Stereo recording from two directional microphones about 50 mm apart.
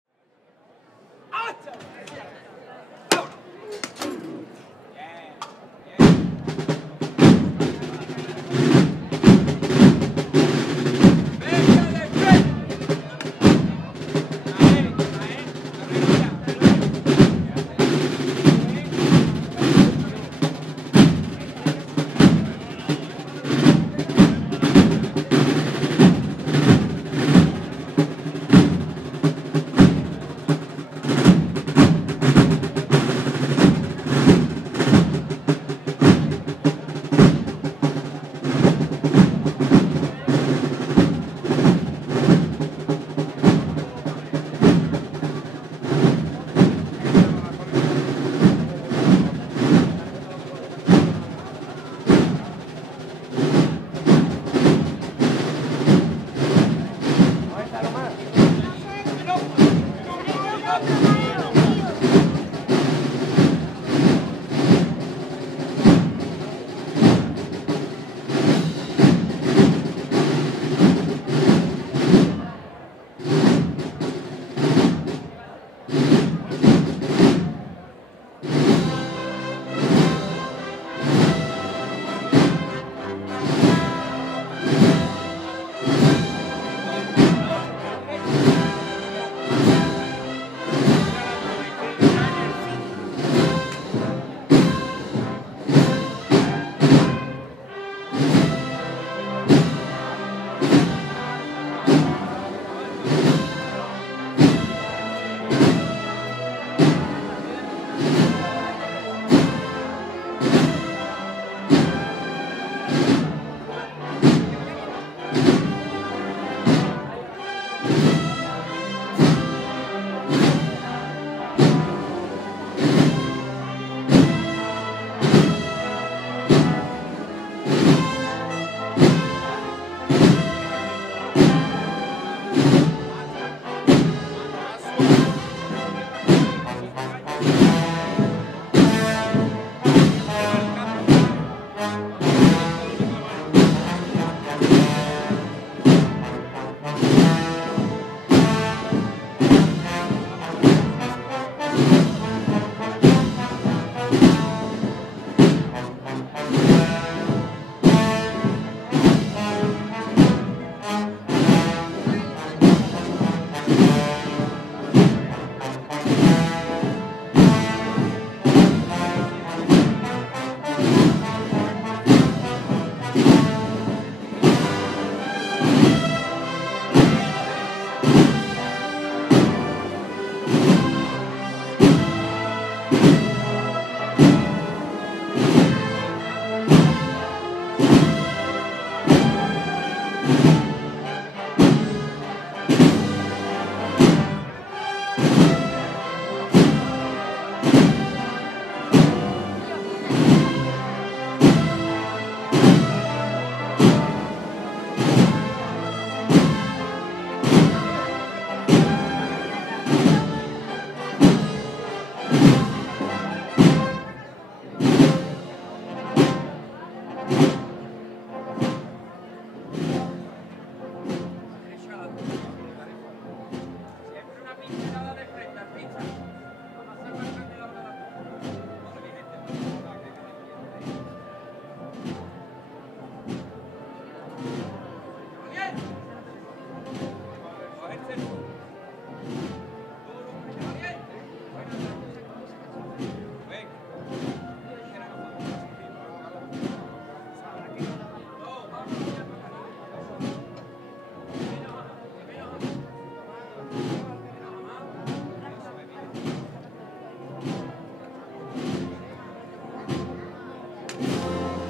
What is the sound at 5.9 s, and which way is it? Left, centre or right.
Music, centre.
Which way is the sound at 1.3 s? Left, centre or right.
Centre.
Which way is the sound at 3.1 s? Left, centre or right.
Centre.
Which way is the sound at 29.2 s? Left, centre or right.
Right.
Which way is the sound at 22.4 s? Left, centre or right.
Right.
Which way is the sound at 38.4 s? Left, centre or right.
Right.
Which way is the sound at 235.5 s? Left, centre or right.
Centre.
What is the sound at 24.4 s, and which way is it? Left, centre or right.
Percussion, right.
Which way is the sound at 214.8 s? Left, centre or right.
Centre.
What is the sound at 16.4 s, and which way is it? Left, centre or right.
Music, centre.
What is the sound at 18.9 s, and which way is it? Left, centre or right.
Drum, centre.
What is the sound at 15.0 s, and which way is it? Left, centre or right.
Drum, centre.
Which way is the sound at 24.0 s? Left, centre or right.
Right.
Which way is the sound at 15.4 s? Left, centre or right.
Centre.